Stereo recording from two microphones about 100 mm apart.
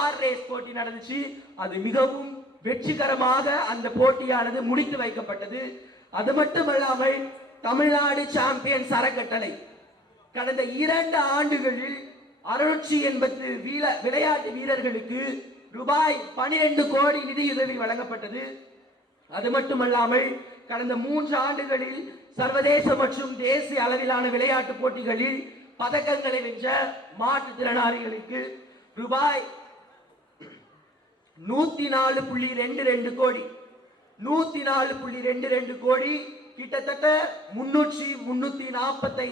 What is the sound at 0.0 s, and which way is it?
A man's voice, 35° left (ahead or behind).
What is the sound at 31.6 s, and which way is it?
A man's voice, 35° left (ahead or behind).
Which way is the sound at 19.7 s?
35° left (ahead or behind).